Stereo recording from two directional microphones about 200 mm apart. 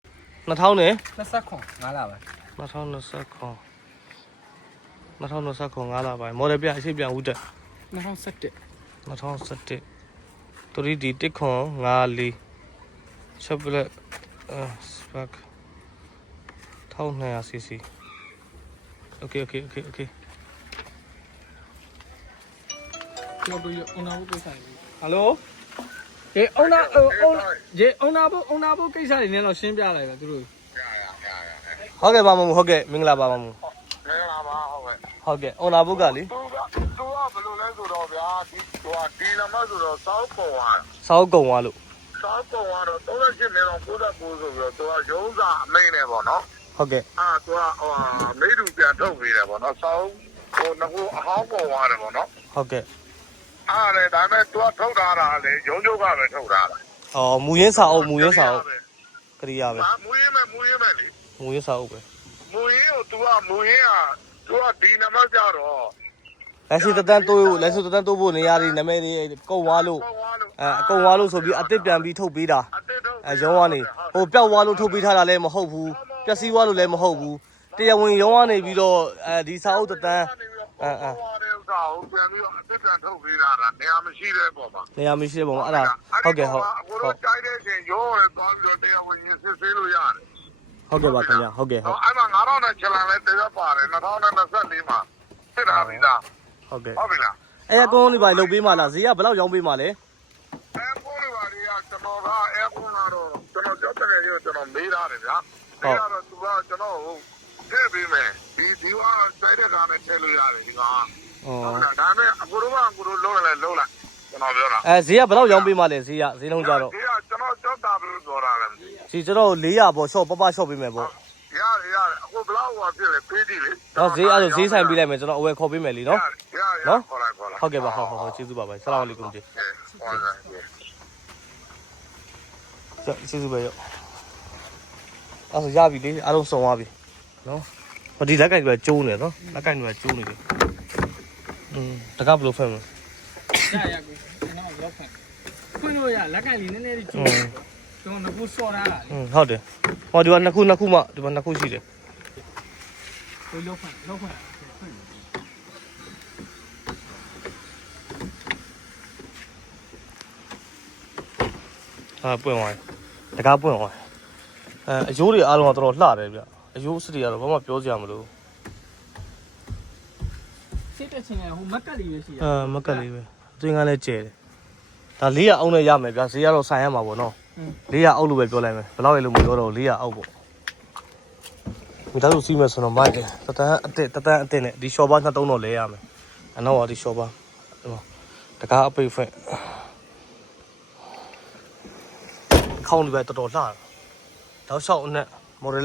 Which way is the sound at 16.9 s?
Centre (ahead or behind).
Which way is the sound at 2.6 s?
5° left (ahead or behind).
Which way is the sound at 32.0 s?
15° left (ahead or behind).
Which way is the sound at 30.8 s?
30° left (ahead or behind).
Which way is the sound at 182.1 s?
30° left (ahead or behind).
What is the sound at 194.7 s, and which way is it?
Speech, centre (ahead or behind).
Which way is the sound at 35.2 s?
10° left (ahead or behind).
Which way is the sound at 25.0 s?
40° left (ahead or behind).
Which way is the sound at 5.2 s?
5° left (ahead or behind).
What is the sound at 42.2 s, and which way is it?
Speech, 30° left (ahead or behind).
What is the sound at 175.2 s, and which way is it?
Speech, centre (ahead or behind).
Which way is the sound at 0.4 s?
5° left (ahead or behind).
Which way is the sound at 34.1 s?
30° left (ahead or behind).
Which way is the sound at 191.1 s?
Centre (ahead or behind).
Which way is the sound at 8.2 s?
70° left (ahead or behind).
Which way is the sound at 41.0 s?
5° left (ahead or behind).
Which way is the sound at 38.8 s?
20° left (ahead or behind).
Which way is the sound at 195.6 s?
15° left (ahead or behind).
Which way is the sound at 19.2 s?
5° left (ahead or behind).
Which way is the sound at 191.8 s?
15° left (ahead or behind).